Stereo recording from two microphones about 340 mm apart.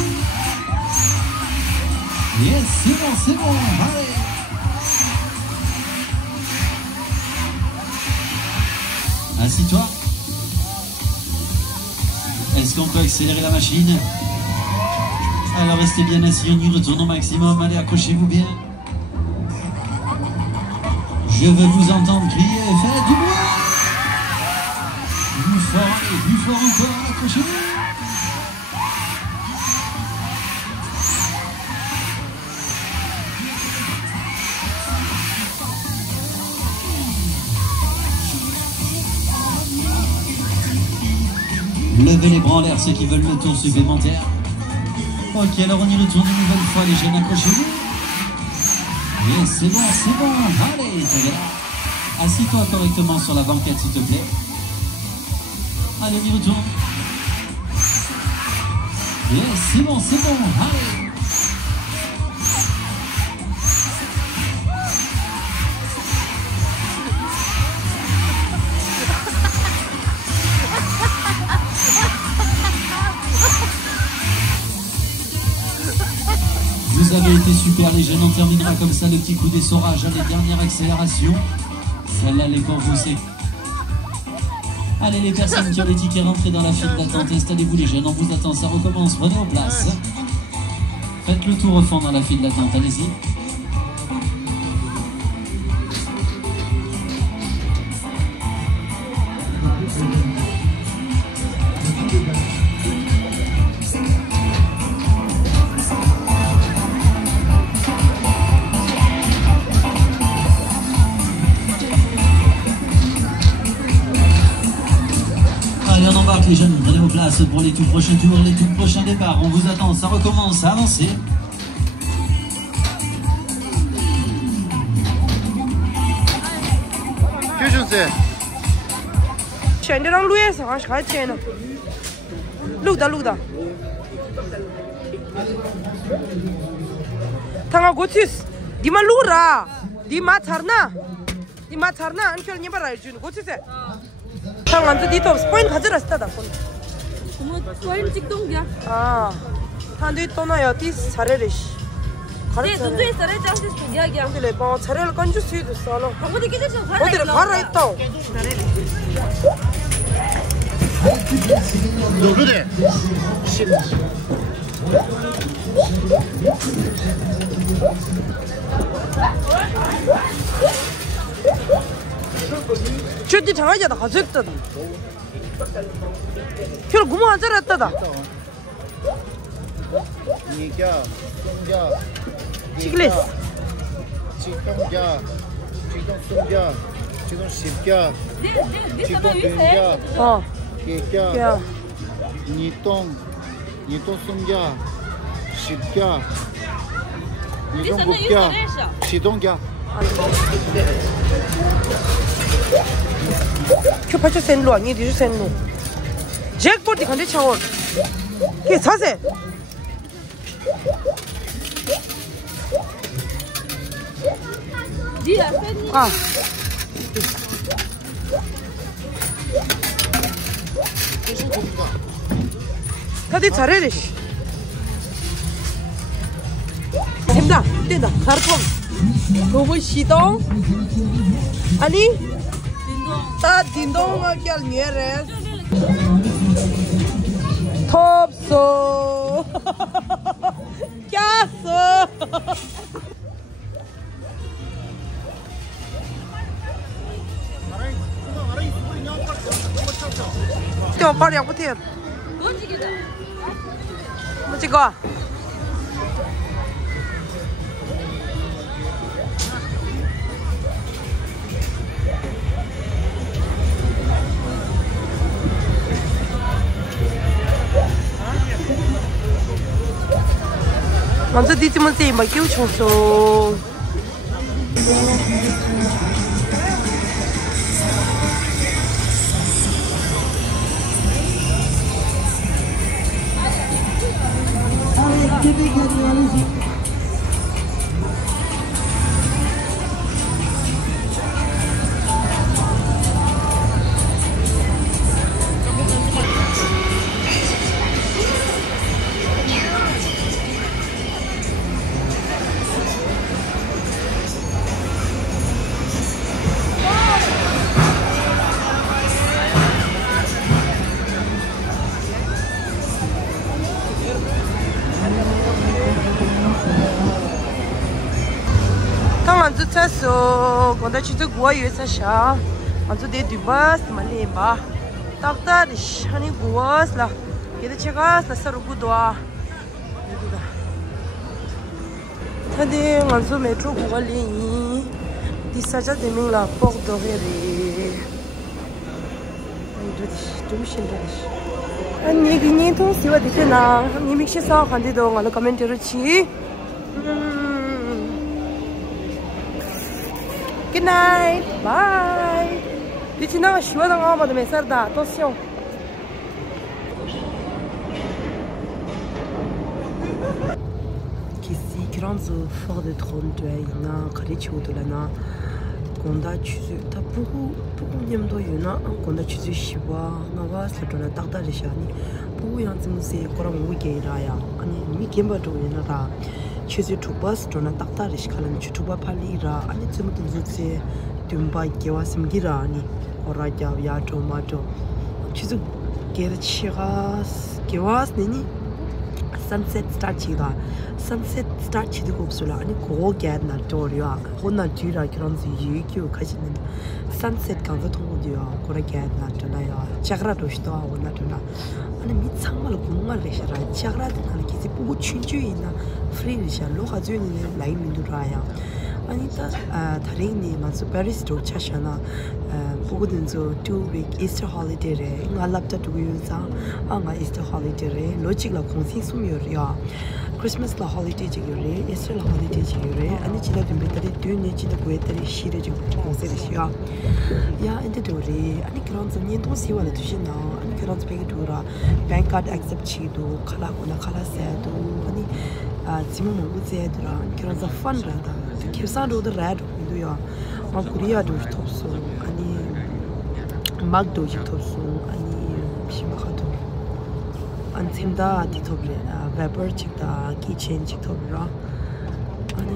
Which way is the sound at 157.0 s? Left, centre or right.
Centre.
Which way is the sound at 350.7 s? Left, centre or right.
Centre.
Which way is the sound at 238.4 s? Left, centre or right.
Centre.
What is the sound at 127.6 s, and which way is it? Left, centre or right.
Speech, centre.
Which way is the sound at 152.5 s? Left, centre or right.
Centre.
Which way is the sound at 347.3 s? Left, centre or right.
Centre.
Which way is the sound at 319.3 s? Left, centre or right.
Centre.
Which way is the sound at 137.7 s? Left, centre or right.
Centre.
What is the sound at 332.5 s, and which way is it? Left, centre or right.
Speech, centre.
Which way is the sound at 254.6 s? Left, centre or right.
Centre.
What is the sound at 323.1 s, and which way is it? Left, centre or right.
Speech, centre.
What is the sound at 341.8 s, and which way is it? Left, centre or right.
Speech, centre.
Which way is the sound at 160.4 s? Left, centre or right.
Centre.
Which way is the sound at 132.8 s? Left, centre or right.
Centre.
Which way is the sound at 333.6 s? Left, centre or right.
Centre.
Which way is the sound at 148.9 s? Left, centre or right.
Centre.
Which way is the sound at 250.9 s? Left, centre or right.
Centre.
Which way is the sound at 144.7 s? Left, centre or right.
Centre.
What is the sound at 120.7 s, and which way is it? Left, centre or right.
Speech, centre.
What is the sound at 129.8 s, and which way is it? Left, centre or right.
Speech, centre.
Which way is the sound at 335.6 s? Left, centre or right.
Centre.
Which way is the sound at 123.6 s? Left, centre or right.
Left.